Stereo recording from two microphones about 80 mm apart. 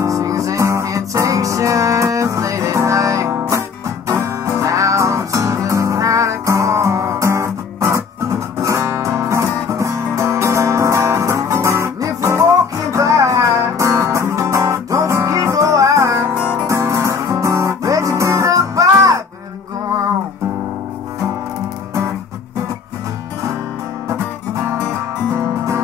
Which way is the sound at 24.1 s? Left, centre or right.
Right.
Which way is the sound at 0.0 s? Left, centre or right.
Right.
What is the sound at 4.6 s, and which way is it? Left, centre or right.
Music, right.